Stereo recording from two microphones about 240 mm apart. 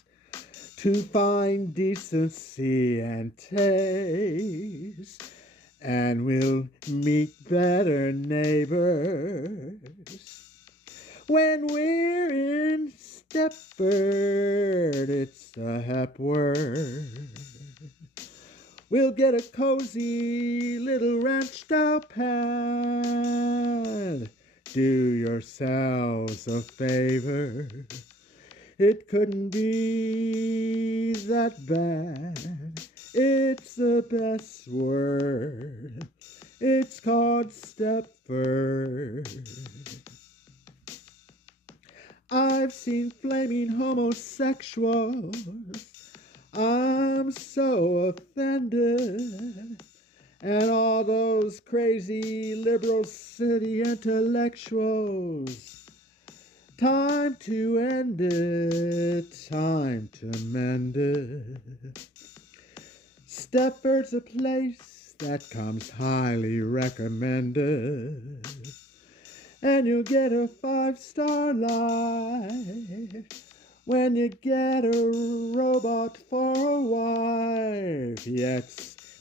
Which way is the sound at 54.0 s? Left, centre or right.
Left.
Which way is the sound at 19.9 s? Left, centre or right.
Left.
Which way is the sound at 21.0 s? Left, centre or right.
Left.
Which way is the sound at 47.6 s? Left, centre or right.
Left.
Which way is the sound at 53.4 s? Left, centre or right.
Left.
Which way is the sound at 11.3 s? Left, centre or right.
Left.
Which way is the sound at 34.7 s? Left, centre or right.
Left.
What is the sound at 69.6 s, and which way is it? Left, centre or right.
Speech, left.